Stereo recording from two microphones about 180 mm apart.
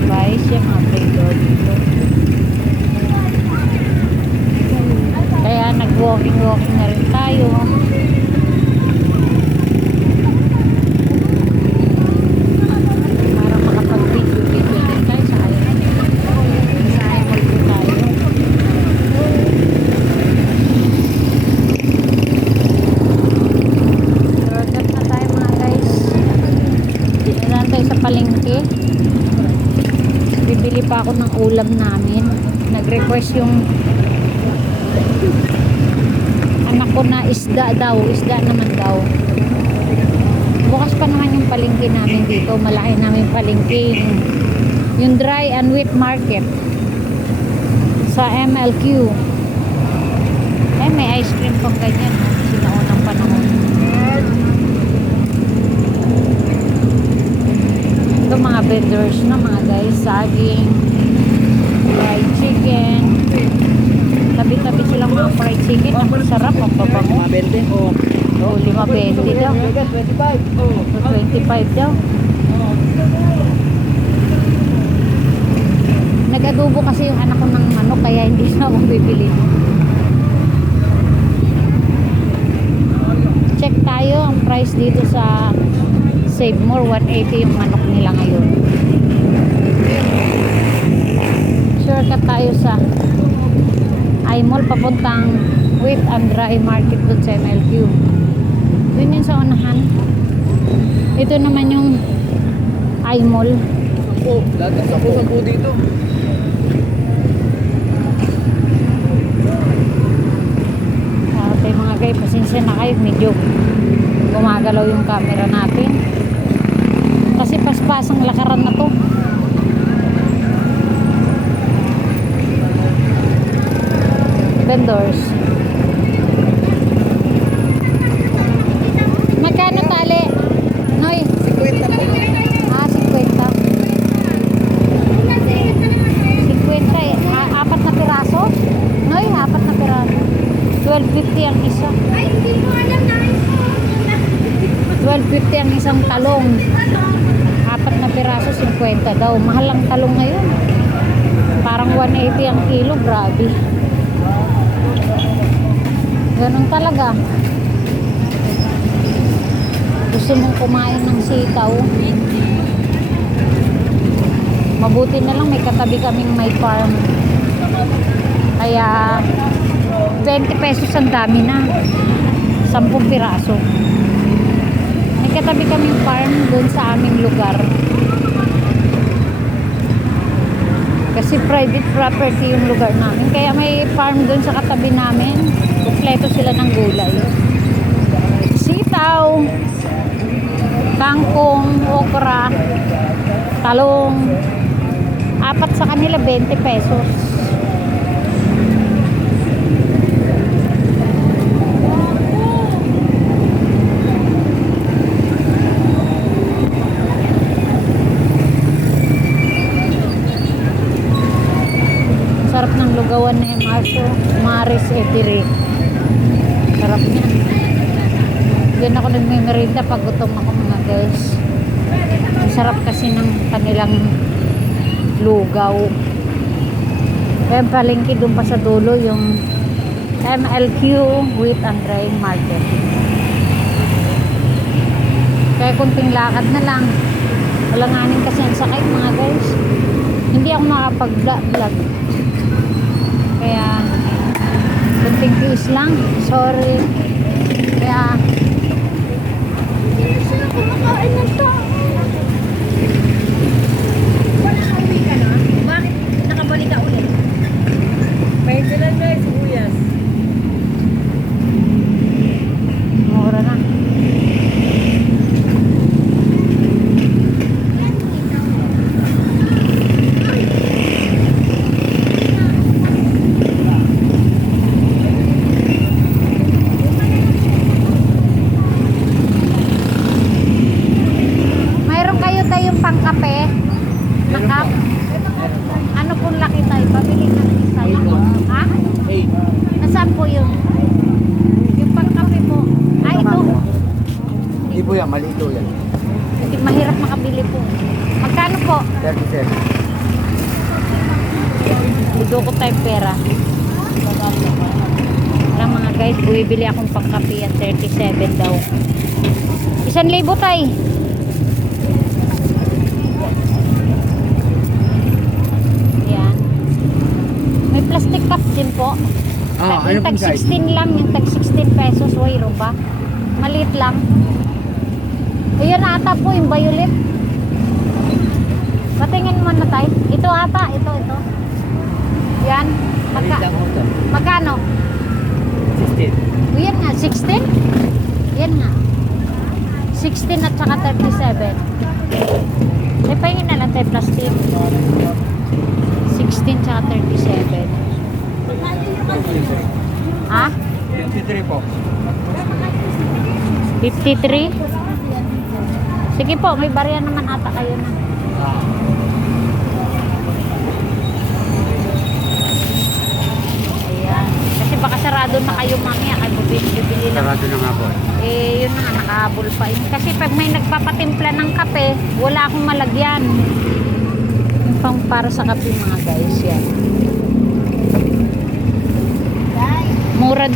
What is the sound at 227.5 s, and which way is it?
Speech, 15° right (ahead or behind).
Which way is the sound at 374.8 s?
15° right (ahead or behind).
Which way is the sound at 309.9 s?
5° right (ahead or behind).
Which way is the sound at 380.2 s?
20° right (ahead or behind).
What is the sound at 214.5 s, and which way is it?
Speech, 15° right (ahead or behind).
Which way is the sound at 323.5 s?
10° right (ahead or behind).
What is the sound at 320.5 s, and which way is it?
Speech, 10° right (ahead or behind).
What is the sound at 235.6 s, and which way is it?
Speech, 10° right (ahead or behind).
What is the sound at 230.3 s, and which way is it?
Speech, 15° right (ahead or behind).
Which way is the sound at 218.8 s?
10° right (ahead or behind).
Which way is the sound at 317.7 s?
10° right (ahead or behind).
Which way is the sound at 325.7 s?
10° right (ahead or behind).